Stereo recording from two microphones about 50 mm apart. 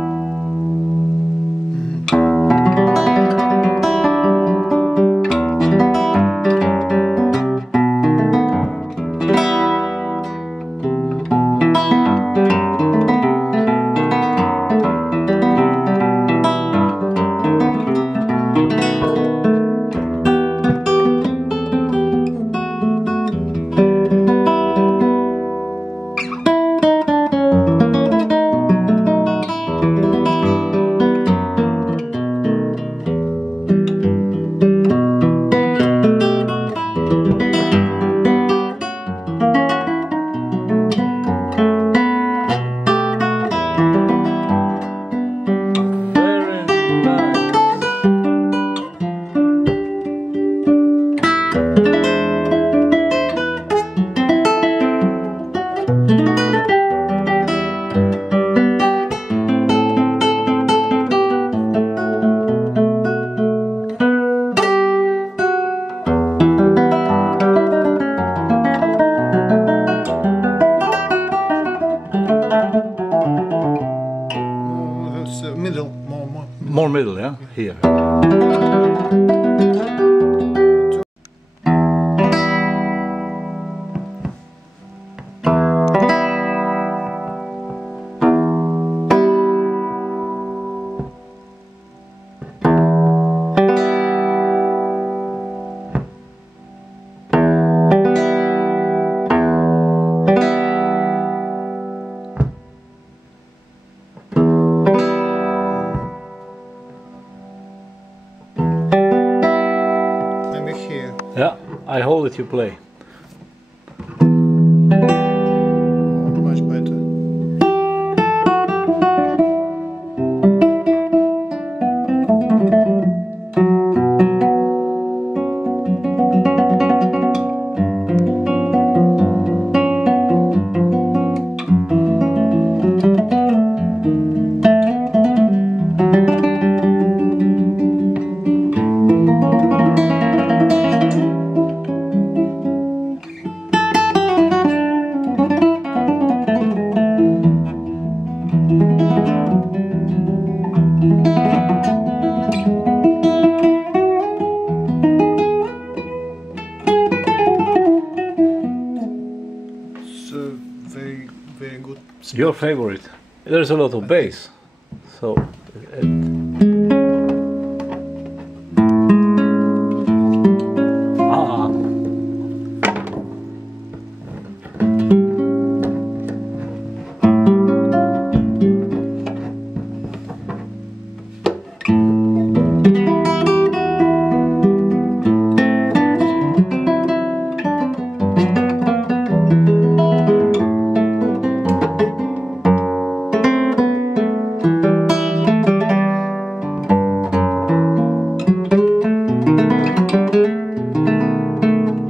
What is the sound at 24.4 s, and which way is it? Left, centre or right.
Guitar, centre.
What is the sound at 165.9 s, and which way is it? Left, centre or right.
Speech, centre.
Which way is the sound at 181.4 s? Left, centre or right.
Centre.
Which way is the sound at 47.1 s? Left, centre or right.
Centre.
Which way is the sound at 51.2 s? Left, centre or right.
Centre.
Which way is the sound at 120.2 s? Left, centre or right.
Right.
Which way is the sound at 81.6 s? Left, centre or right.
Centre.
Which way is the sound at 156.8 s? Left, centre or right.
Centre.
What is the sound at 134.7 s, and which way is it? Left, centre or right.
Music, centre.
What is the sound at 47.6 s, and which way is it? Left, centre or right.
Music, right.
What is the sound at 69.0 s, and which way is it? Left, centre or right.
Guitar, right.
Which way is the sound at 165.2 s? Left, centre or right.
Centre.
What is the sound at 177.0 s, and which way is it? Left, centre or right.
Music, centre.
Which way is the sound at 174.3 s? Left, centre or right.
Right.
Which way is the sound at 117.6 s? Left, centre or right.
Right.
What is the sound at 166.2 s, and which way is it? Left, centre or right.
Music, centre.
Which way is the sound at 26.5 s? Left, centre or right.
Centre.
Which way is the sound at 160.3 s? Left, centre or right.
Centre.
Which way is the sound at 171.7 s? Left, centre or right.
Right.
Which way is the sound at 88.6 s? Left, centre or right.
Right.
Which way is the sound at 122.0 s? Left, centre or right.
Centre.